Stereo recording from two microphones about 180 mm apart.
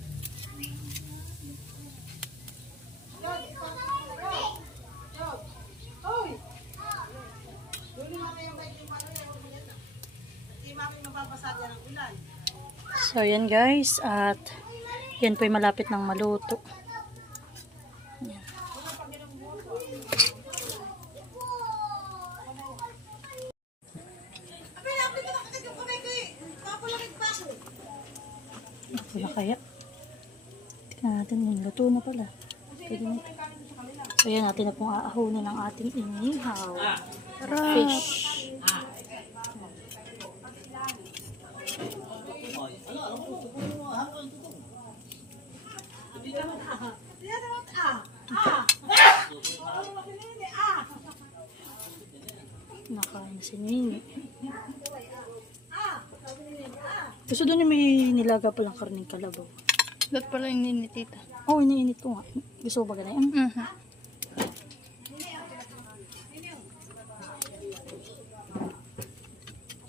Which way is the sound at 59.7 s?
Centre (ahead or behind).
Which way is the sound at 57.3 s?
45° left (ahead or behind).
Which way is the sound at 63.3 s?
Centre (ahead or behind).